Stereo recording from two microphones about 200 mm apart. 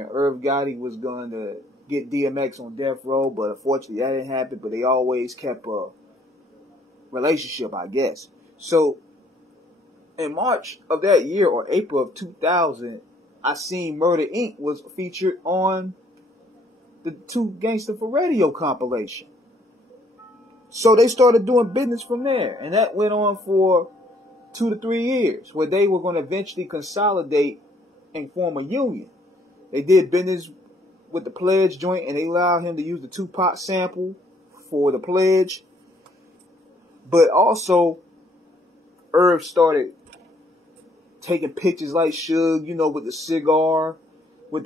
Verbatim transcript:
Irv Gotti was going to get D M X on death row, but unfortunately that didn't happen. But they always kept a relationship, I guess. So in March of that year, or April of two thousand, I seen Murder Incorporated was featured on the Two Gangsta for Radio compilation. So they started doing business from there. And that went on for two to three years, where they were going to eventually consolidate and form a union. They did business with the Pledge joint, and they allowed him to use the Tupac sample for the Pledge. But also, Irv started taking pictures like Suge, you know, with the cigar,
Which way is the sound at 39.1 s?
Centre (ahead or behind).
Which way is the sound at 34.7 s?
15° right (ahead or behind).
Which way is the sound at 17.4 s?
15° right (ahead or behind).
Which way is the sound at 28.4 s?
30° right (ahead or behind).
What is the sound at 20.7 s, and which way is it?
Speech, 15° right (ahead or behind).